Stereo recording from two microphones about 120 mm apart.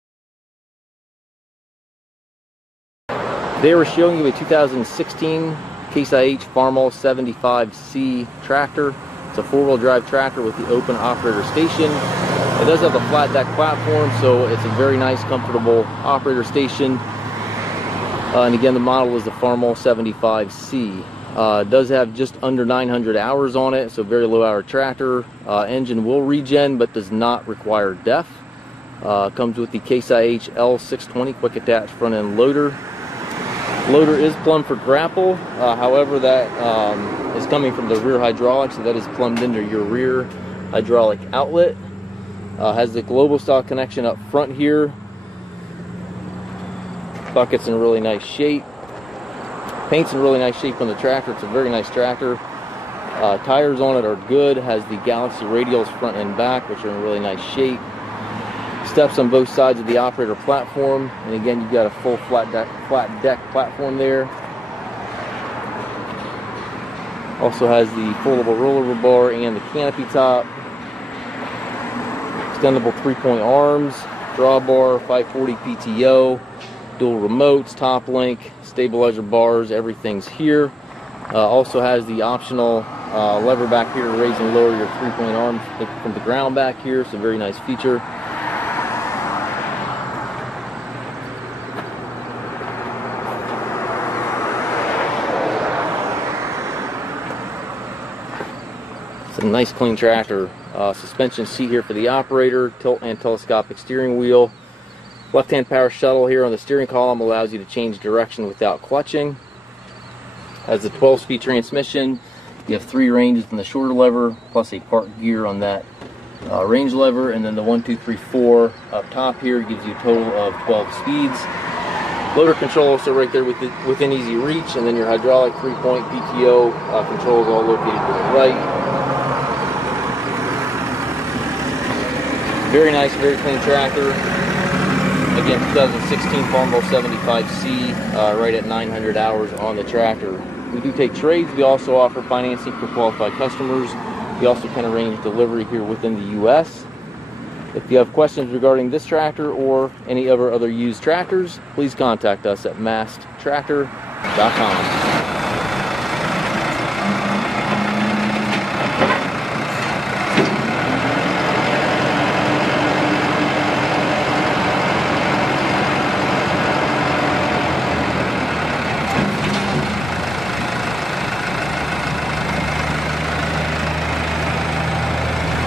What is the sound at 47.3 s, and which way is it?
Speech, 10° left (ahead or behind).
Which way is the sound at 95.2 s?
Centre (ahead or behind).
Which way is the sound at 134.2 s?
25° right (ahead or behind).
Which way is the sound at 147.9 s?
10° left (ahead or behind).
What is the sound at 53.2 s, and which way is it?
Speech, 10° left (ahead or behind).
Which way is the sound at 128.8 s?
25° right (ahead or behind).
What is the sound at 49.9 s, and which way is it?
Speech, 5° left (ahead or behind).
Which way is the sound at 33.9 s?
5° left (ahead or behind).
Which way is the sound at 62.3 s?
25° left (ahead or behind).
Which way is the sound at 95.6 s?
20° right (ahead or behind).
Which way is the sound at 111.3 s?
10° left (ahead or behind).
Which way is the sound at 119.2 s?
15° left (ahead or behind).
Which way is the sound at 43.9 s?
5° left (ahead or behind).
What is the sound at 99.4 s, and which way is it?
Speech, 5° left (ahead or behind).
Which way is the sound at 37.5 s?
5° left (ahead or behind).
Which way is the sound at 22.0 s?
5° left (ahead or behind).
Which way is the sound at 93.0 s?
20° left (ahead or behind).